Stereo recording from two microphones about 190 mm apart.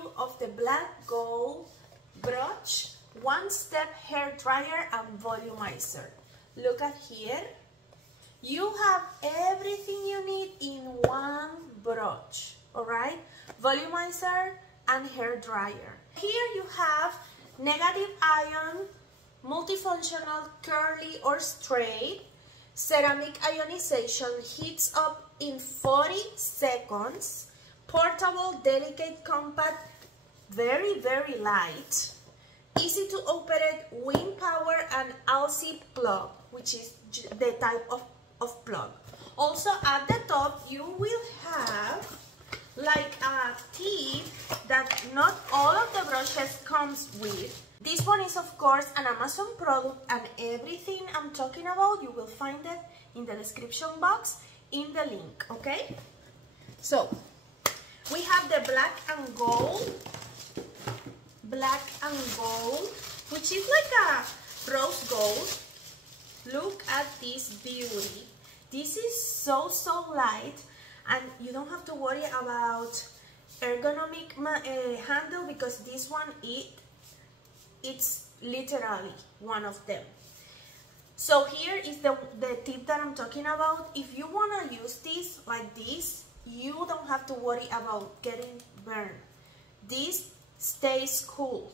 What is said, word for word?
of the black gold brush, one step hair dryer and volumizer. Look at here. You have everything you need in one brush, all right? Volumizer and hair dryer. Here you have negative ion, multifunctional, curly or straight. Ceramic ionization heats up in forty seconds. Portable, delicate, compact, very, very light. Easy to operate, wind power and L C plug, which is the type of, of plug. Also at the top you will have like a tip that not all of the brushes comes with. This one is of course an Amazon product, and everything I'm talking about you will find it in the description box in the link, okay? So we have the black and gold, black and gold, which is like a rose gold. Look at this beauty. This is so, so light, and you don't have to worry about ergonomic uh, handle, because this one, it it's literally one of them. So here is the, the tip that I'm talking about. If you want to use this like this, you don't have to worry about getting burned. This stays cool.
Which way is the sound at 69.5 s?
5° left (ahead or behind).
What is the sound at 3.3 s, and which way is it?
A woman's voice, 10° left (ahead or behind).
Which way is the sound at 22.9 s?
15° left (ahead or behind).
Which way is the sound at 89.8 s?
15° left (ahead or behind).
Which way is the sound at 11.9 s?
15° left (ahead or behind).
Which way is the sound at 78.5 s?
15° left (ahead or behind).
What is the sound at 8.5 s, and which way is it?
A woman's voice, 15° left (ahead or behind).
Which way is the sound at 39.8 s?
15° left (ahead or behind).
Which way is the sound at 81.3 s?
5° left (ahead or behind).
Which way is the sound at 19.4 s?
20° left (ahead or behind).